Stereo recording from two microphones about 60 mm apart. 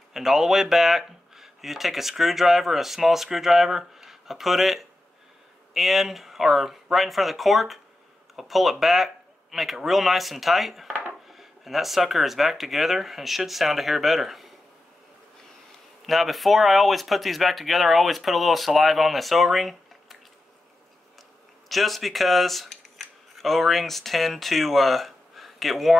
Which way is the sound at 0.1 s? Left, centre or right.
Centre.